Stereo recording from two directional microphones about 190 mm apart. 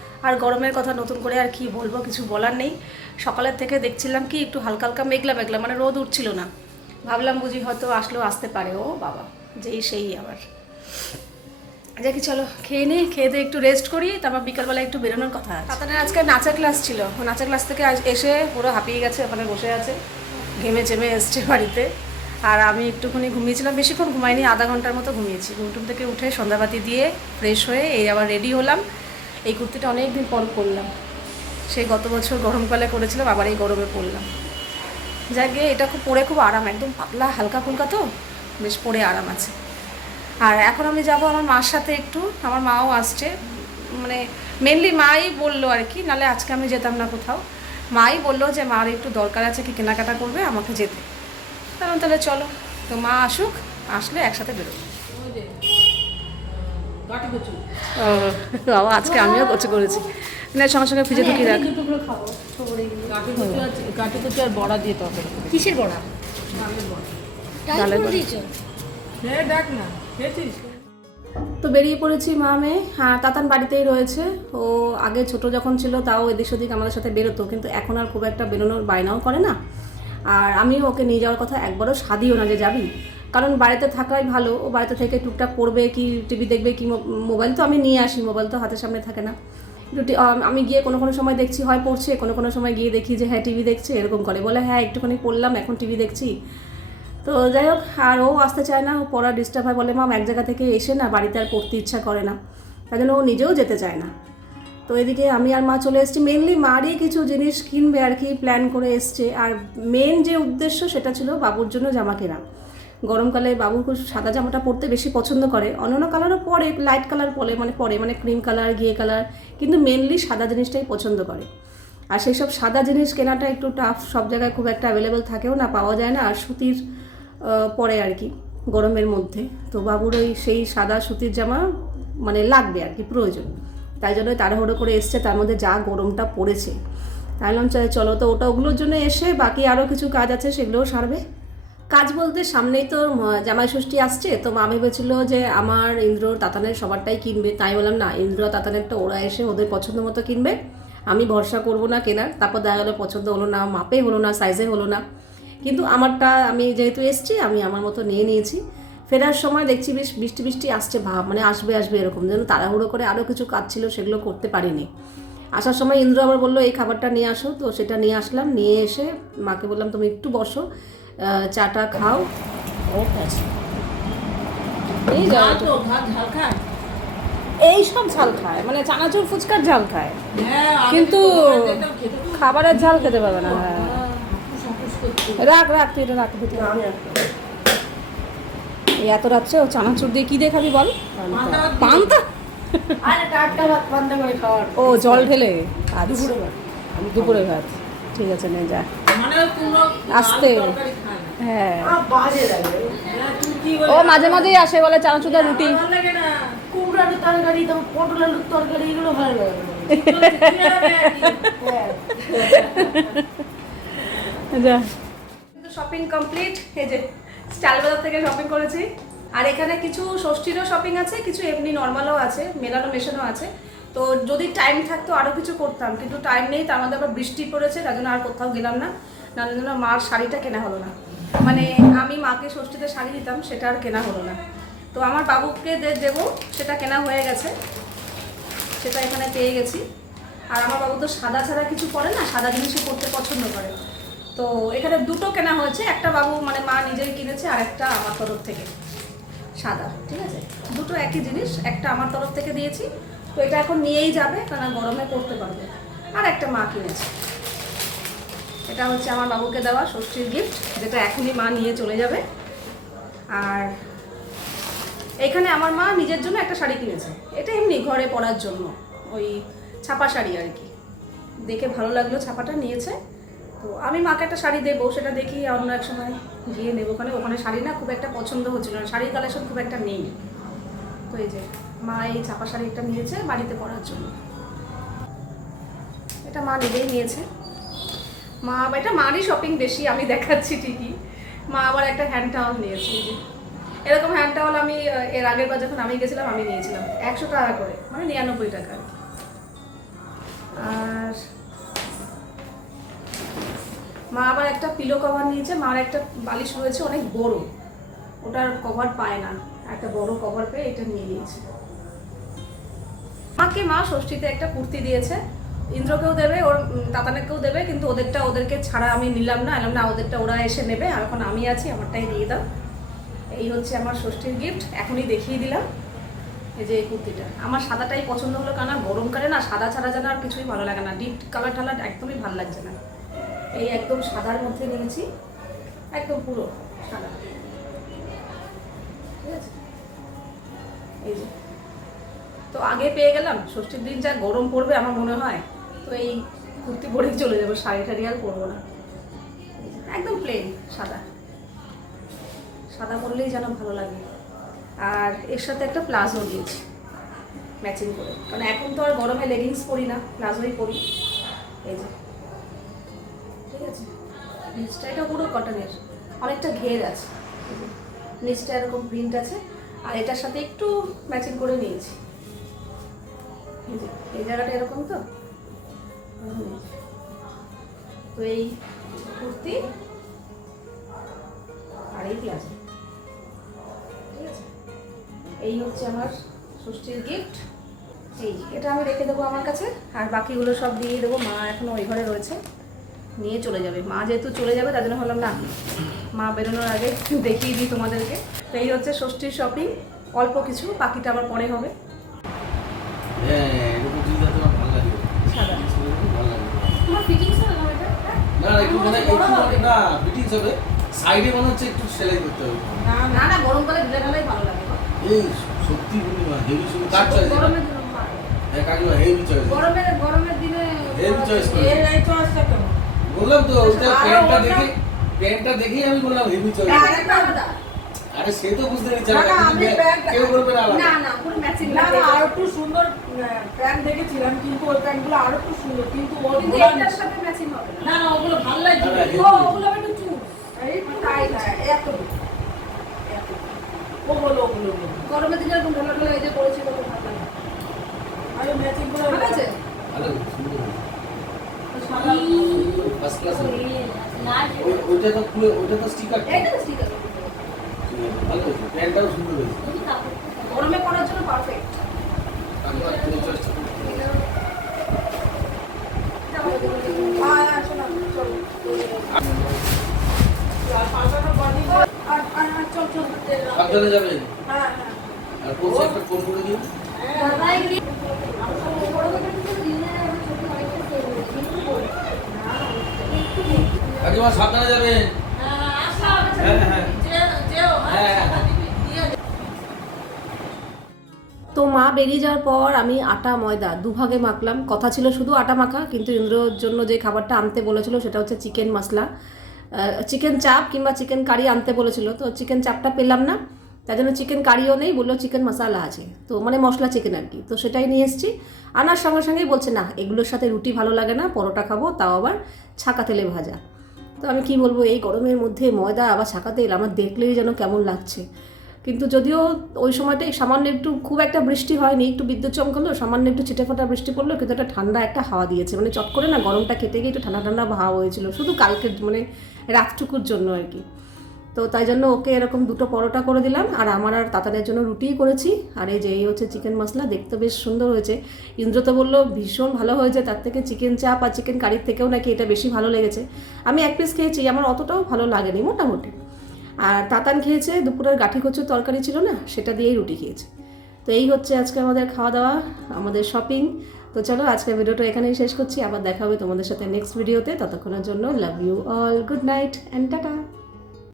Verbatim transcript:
আর গরমের কথা নতুন করে আর কি বলবো, কিছু বলার নেই। সকালের থেকে দেখছিলাম কি একটু হালকা হালকা মেঘলা মেঘলা, মানে রোদ উঠছিল না। ভাবলাম বুঝি হয়তো আসলেও আসতে পারে। ও বাবা, যেই সেই আবার। দেখি চলো খেয়ে নিই, খেয়ে দিয়ে একটু রেস্ট করি, তারপর বিকালবেলা একটু বেরোনোর কথা আছে। তাদের আজকে নাচের ক্লাস ছিল, নাচের ক্লাস থেকে এসে পুরো হাঁপিয়ে গেছে, ওখানে বসে আছে, ঘেমে চেমে এসছে বাড়িতে। আর আমি একটুখানি ঘুমিয়েছিলাম, বেশিক্ষণ ঘুমাইনি, আধা ঘন্টার মতো ঘুমিয়েছি। ঘুমটুম থেকে উঠে সন্ধ্যাবাতি দিয়ে ফ্রেশ হয়ে এই আবার রেডি হলাম। এই কুর্তিটা অনেক দিন পর পরলাম, সেই গত বছর গরমকালে করেছিলাম, আবার এই গরমে পরলাম। যাকে এটা খুব পরে খুব আরাম, একদম পাতলা হালকা ফুলকা, তো বেশ পরে আরাম আছে। আর এখন আমি যাব আমার মার সাথে একটু, আমার মাও আসছে, মানে মেনলি মাই বললো আর কি, নাহলে আজকে আমি যেতাম না কোথাও। মাই বললো যে মার একটু দরকার আছে, কি কেনাকাটা করবে, আমাকে যেতে। কারণ তাহলে চলো, তো মা আসুক, আসলে একসাথে বেরোবো। বাবা আজকে আমিও কচু করেছি, না সঙ্গে সঙ্গে ফ্রিজে ঢুকিয়ে রাখ। কাটি কচু আর বড়া দিয়ে তরকারি। কিসের বড়া? ডালের বড়া দিয়েছো? হ্যাঁ দেখ না, খেয়েছিস? তো বেরিয়ে পড়েছি মা মেয়ে। হ্যাঁ, তাতান বাড়িতেই রয়েছে। ও আগে ছোট যখন ছিল তাও এদিক ওদিক আমাদের সাথে বেরোতো, কিন্তু এখন আর খুব একটা বেরোনোর বায়নাও করে না। আর আমিও ওকে নিয়ে যাওয়ার কথা একবারও সাদিও না যে যাবি, কারণ বাড়িতে থাকাই ভালো। ও বাড়িতে থেকে টুকটাক পড়বে, কি টিভি দেখবে, কি মোবাইল তো আমি নিয়ে আসি, মোবাইল তো হাতের সামনে থাকে না। আমি গিয়ে কোনো কোনো সময় দেখছি হয় পড়ছে, কোনো কোনো সময় গিয়ে দেখি যে হ্যাঁ টিভি দেখছে, এরকম করে। বলে হ্যাঁ একটুখানি পড়লাম, এখন টিভি দেখছি। তো যাই হোক, আর ও আসতে চায় না, ও পড়া ডিস্টার্ব হয়। বলে মাম এক জায়গা থেকে এসে না বাড়িতে আর পড়তে ইচ্ছা করে না, তাই জন্য ও নিজেও যেতে চায় না। তো এদিকে আমি আর মা চলে এসেছি, মেনলি মারই কিছু জিনিস কিনবে আর কি প্ল্যান করে এসছে। আর মেন যে উদ্দেশ্য সেটা ছিল বাবুর জন্য জামা কেনা। গরমকালে বাবু খুব সাদা জামাটা পরতে বেশি পছন্দ করে, অন্যান্য কালারও পরে, লাইট কালার পরে মানে পরে মানে ক্রিম কালার, ঘিয়ে কালার, কিন্তু মেনলি সাদা জিনিসটাই পছন্দ করে। আর সেই সব সাদা জিনিস কেনাটা একটু টাফ, সব জায়গায় খুব একটা অ্যাভেলেবেল থাকেও না, পাওয়া যায় না। আর সুতির পরে আর কি গরমের মধ্যে, তো বাবুর ওই সেই সাদা সুতির জামা মানে লাগবে আর কি, প্রয়োজন। তাই জন্য তাড়াহুড়ো করে এসছে, তার মধ্যে যা গরমটা পড়েছে। তাই বললাম চলো, তো ওটা ওগুলোর জন্য এসে বাকি আরও কিছু কাজ আছে সেগুলোও সারবে। কাজ বলতে সামনেই তো জামাই ষষ্ঠী আসছে, তো মা ভেবেছিল যে আমার ইন্দ্র তাতানের সবারটাই কিনবে। তাই বললাম না, ইন্দ্র তাতানেরটা ওরা এসে ওদের পছন্দ মতো কিনবে, আমি ভরসা করবো না কেনার। তারপর দেখা গেলো পছন্দ হলো না, মাপে হলো না, সাইজে হলো না। কিন্তু আমারটা আমি যেহেতু এসছি, আমি আমার মতো নিয়ে নিয়েছি। ফেরার সময় দেখছি বেশ বৃষ্টি বৃষ্টি আসছে ভাব, মানে আসবে আসবে এরকম, যেন তাড়াহুড়ো করে আরও কিছু কাজ ছিল সেগুলো করতে পারিনি। আসার সময় ইন্দ্র আবার বললো এই খাবারটা নিয়ে আসো, তো সেটা নিয়ে আসলাম। নিয়ে এসে মাকে বললাম তুমি একটু বসো, চাটা খাও। এই এই সব ঝাল খায়, মানে চানাচুর ফুচকার ঝাল খায়, কিন্তু খাবারের ঝাল খেতে পাবে না। হ্যাঁ রাখ রাখ, তুই এটা রাখ। এই এত রাত্রে ও চানাচুর দিয়ে কি দিয়ে খাবি বল? পান্তা। ও জল ঢেলে দুপুরে ভাত, ঠিক আছে নে যা, আসতে। হ্যাঁ ও মাঝে মাঝেই আসে, বলে চানাচুর আর রুটি। যা, শপিং কমপ্লিট। এই যে স্টাইল বাজার থেকে শপিং করেছি। আর এখানে কিছু ষষ্ঠীরও শপিং আছে, কিছু এমনি নর্মালও আছে, মেলানো মেশানো আছে। তো যদি টাইম থাকতো আরও কিছু করতাম, কিন্তু টাইম নেই। তার মধ্যে আবার বৃষ্টি পড়েছে, তার জন্য আর কোথাও গেলাম না। নার জন্য মার শাড়িটা কেনা হলো না, মানে আমি মাকে ষষ্ঠীতে শাড়ি দিতাম, সেটা আর কেনা হলো না। তো আমার বাবুকে দেবো সেটা কেনা হয়ে গেছে, সেটা এখানে পেয়ে গেছি। আর আমার বাবু তো সাদা ছাড়া কিছু পরে না, সাদা জিনিসই পরতে পছন্দ করে। তো এখানে দুটো কেনা হয়েছে, একটা বাবু মানে মা নিজেই কিনেছে, আর একটা আমার তরফ থেকে সাদা। ঠিক আছে, দুটো একই জিনিস, একটা আমার তরফ থেকে দিয়েছি। তো এটা এখন নিয়েই যাবে, কারণ গরমে পরতে পারবে। আর একটা মা কিনেছে, এটা হচ্ছে আমার বাবুকে দেওয়া ষষ্ঠীর গিফট, যেটা এখনই মা নিয়ে চলে যাবে। আর এখানে আমার মা নিজের জন্য একটা শাড়ি কিনেছে, এটা এমনি ঘরে পরার জন্য, ওই ছাপা শাড়ি আর কি। দেখে ভালো লাগলো, ছাপাটা নিয়েছে। তো আমি মাকে একটা শাড়ি দেবো, সেটা দেখি অন্য এক সময় গিয়ে নেবো। ওখানে ওখানে শাড়ি না খুব একটা পছন্দ হচ্ছিল না, শাড়ির কালেকশন খুব একটা নেই। তো এই যে মা এই ছাপা শাড়ি একটা নিয়েছে বাড়িতে পরার জন্য, এটা মা নিজেই নিয়েছে। মা এটা মারই শপিং বেশি, আমি দেখাচ্ছি ঠিকই। মা আবার একটা হ্যান্ড টাওয়াল নিয়েছে, এই যে এরকম হ্যান্ড টাওয়াল আমি এর আগের বার যখন আমি গেছিলাম আমি নিয়েছিলাম একশো টাকা করে, মানে নিরানব্বই টাকা। আর মা আবার একটা পিলো কভার নিয়েছে, মার একটা বালিশ রয়েছে অনেক বড়, ওটার কভার পায় না, একটা বড় কভার পেয়ে এটা নিয়ে নিয়েছে। মাকে মা ষষ্ঠীতে একটা কুর্তি দিয়েছে, ইন্দ্রকেও দেবে, ওর তাতানেকেও দেবে, কিন্তু ওদেরটা ওদেরকে ছাড়া আমি নিলাম না, এলাম না ওদেরটা ওরা এসে নেবে, আর এখন আমি আছি, আমারটাই দিয়ে দাও। এই হচ্ছে আমার ষষ্ঠীর গিফট, এখনই দেখিয়ে দিলাম। এই যে এই কুর্তিটা আমার সাদাটাই পছন্দ হলো, কারণ গরমকালে না সাদা ছাড়া যেন আর কিছুই ভালো লাগে না, ডিপ কালার টালার একদমই ভালো লাগছে না। এই একদম সাদার মধ্যে নিয়েছি, একদম পুরো সাদা, ঠিক আছে। এই যে তো আগে পেয়ে গেলাম, ষষ্ঠীর দিন যা গরম পড়বে আমার মনে হয়, তো এই কুর্তি পরেই চলে যাবো, শাড়ি টাড়ি আর পরবো না, একদম প্লেন সাদা, সাদা পরলেই যেন ভালো লাগে। আর এর সাথে একটা প্লাজো দিয়েছি ম্যাচিং করে, কারণ এখন তো আর গরমে লেগিংস পরি না, প্লাজোই পরি। এই যে ঠিক আছে, নিচটা এটা পুরো কটনের, অনেকটা ঘের আছে, নিচটা এরকম প্রিন্ট আছে, আর এটার সাথে একটু ম্যাচিং করে নিয়েছি। এই জায়গাটা এরকম তো তো এই কুর্তি আর এই প্লাজো, ঠিক আছে। এই হচ্ছে আমার ষষ্ঠীর গিফট। এই এটা আমি রেখে দেবো আমার কাছে, আর বাকিগুলো সব দিয়ে দেবো, মা এখনো ওই ঘরে রয়েছে, নিয়ে চলে যাবে। মা যেহেতু চলে যাবে তার জন্য ভাবলাম না, মা বেরোনোর আগে দেখিয়ে দিই তোমাদেরকে। তো এই হচ্ছে ষষ্ঠীর শপিং, অল্প কিছু, বাকিটা আবার পরে হবে। তোমার ফিটিংস হবে না এটা? না না একটু মানে একটু না ফিটিংস হবে, সাইডে মনে হচ্ছে একটু সেলাই করতে হবে। না না না গরমকালে ঢিলে ঢালাই ভালো লাগে। এই সত্যি বলি না, হেভি শুধু কাট চয়েস। গরমের দিনে হ্যাঁ কাকিমা হেভি চয়েস। গরমের গরমের দিনে হেভি চয়েস করে। এই এই চয়েসটা কেমন? বললাম তো ওটা প্যান্টটা দেখি, প্যান্টটা দেখি আমি বললাম হেভি চয়েস। আরে সে তো বুঝতে পারছি না, আমি প্যান্ট কেউ বলবে না না না পুরো ম্যাচিং না, না আর একটু সুন্দর প্যান্ট দেখেছিলাম, কিন্তু ওই প্যান্টগুলো আরো একটু সুন্দর, কিন্তু ওর এটার সাথে ম্যাচিং হবে না। না না ওগুলো ভালো লাগবে, ও ওগুলো একটু চুপ এই টাইট এত এত ওগুলো ওগুলো গরমের দিনে এরকম ঢালা ঢালা এই যে পড়েছে কত ভালো লাগে। আর ম্যাচিং করে ভালো আছে, ভালো সুন্দর সাদা ফার্স্ট ক্লাস না, ওইটা তো পুরো ওইটা তো স্টিকার, এটা তো স্টিকার ভালো হয়েছে, প্যান্টটাও সুন্দর হয়েছে, গরমে পরার জন্য পারফেক্ট। সাবধানে যাবেন। হ্যাঁ হ্যাঁ আর কোন একটা ফোন করে দিন। বাবাই কাকিমা সাবধানে যাবেন। হ্যাঁ আসো। হ্যাঁ হ্যাঁ যেও হ্যাঁ তো মা বেরিয়ে যাওয়ার পর আমি আটা ময়দা দুভাগে মাখলাম। কথা ছিল শুধু আটা মাখা, কিন্তু ইন্দ্রর জন্য যে খাবারটা আনতে বলেছিল সেটা হচ্ছে চিকেন মশলা, চিকেন চাপ কিংবা চিকেন কারি আনতে বলেছিল। তো চিকেন চাপটা পেলাম না, তার জন্য চিকেন কারিও নেই, বললো চিকেন মশলা আছে, তো মানে মশলা চিকেন আর কি, তো সেটাই নিয়ে এসেছি। আনার সঙ্গে সঙ্গেই বলছে না এগুলোর সাথে রুটি ভালো লাগে না, পরোটা খাবো, তাও আবার ছাকা তেলে ভাজা। তো আমি কি বলবো, এই গরমের মধ্যে ময়দা আবার ছাকা তেল আমার দেখলেই যেন কেমন লাগছে। কিন্তু যদিও ওই সময়টাই সামান্য একটু খুব একটা বৃষ্টি হয়নি, একটু বিদ্যুৎ চমকালো, সামান্য একটু ছিটেফোঁটা বৃষ্টি পড়লো, কিন্তু একটা ঠান্ডা একটা হাওয়া দিয়েছে, মানে চট করে না গরমটা কেটে গিয়ে একটু ঠান্ডা ঠান্ডা হাওয়া হয়েছিল, শুধু কালকের মানে রাতটুকুর জন্য আর কি। তো তাই জন্য ওকে এরকম দুটো পরোটা করে দিলাম, আর আমার আর তাতানের জন্য রুটিই করেছি। আর এই যে এই হচ্ছে চিকেন মশলা, দেখতে বেশ সুন্দর হয়েছে। ইন্দ্র তো বললো ভীষণ ভালো হয়েছে, তার থেকে চিকেন চাপ আর চিকেন কারির থেকেও নাকি এটা বেশি ভালো লেগেছে। আমি এক পিস খেয়েছি, আমার অতটাও ভালো লাগেনি মোটামুটি। আর তাতান খেয়েছে দুপুরের গাঠি কচুর তরকারি ছিল না, সেটা দিয়েই রুটি খেয়েছে। তো এই হচ্ছে আজকে আমাদের খাওয়া দাওয়া, আমাদের শপিং। তো চলো আজকে ভিডিওটা এখানেই শেষ করছি, আবার দেখা হবে তোমাদের সাথে নেক্সট ভিডিওতে। ততক্ষণের জন্য love you all, good night and tata.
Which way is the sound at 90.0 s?
20° right (ahead or behind).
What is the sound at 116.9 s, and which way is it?
A woman's voice, 20° right (ahead or behind).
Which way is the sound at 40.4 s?
Centre (ahead or behind).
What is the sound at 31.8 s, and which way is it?
A woman's voice, 5° right (ahead or behind).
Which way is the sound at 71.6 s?
15° right (ahead or behind).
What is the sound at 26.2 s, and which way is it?
A woman's voice, centre (ahead or behind).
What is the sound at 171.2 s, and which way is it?
A woman's voice, 20° right (ahead or behind).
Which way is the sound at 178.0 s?
20° right (ahead or behind).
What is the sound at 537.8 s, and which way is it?
A woman's voice, 20° right (ahead or behind).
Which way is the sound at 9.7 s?
5° left (ahead or behind).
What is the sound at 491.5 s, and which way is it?
A woman's voice, 20° right (ahead or behind).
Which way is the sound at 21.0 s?
Centre (ahead or behind).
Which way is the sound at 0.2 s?
Centre (ahead or behind).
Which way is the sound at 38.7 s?
Centre (ahead or behind).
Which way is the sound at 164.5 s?
15° right (ahead or behind).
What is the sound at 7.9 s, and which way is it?
A woman's voice, centre (ahead or behind).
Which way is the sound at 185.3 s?
25° right (ahead or behind).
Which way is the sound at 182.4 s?
15° right (ahead or behind).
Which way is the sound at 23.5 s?
Centre (ahead or behind).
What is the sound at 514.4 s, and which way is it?
A woman's voice, 20° right (ahead or behind).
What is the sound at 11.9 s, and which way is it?
A woman's voice, centre (ahead or behind).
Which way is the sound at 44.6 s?
Centre (ahead or behind).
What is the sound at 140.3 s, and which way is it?
A woman's voice, 15° right (ahead or behind).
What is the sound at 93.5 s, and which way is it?
A woman's voice, 20° right (ahead or behind).